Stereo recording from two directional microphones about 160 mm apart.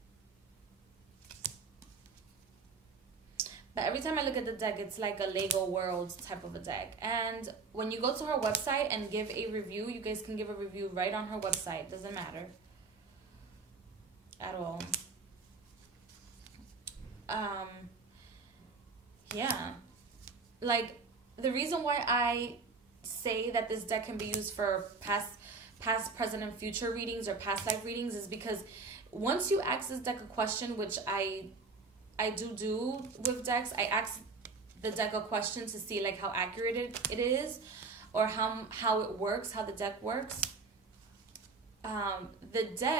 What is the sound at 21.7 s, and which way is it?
A woman's voice, 20° right (ahead or behind).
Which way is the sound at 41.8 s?
20° right (ahead or behind).